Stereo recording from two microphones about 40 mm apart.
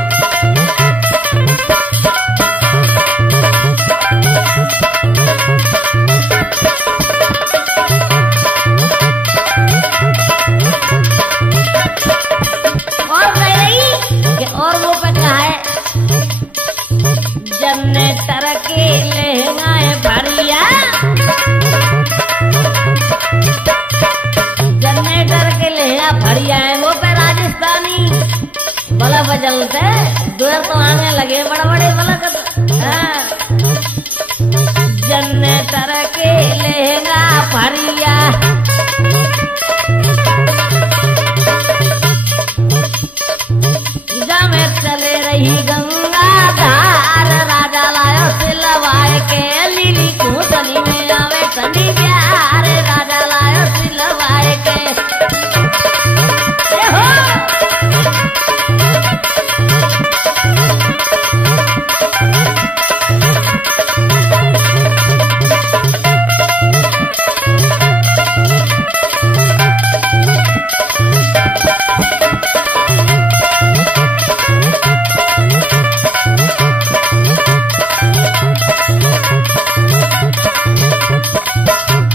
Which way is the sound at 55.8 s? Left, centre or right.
Right.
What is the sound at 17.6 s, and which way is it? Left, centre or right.
Music, right.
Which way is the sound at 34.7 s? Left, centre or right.
Right.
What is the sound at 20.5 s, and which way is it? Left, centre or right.
Music, right.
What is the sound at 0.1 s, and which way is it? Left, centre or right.
Music, right.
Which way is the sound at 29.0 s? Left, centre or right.
Right.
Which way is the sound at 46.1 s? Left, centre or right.
Right.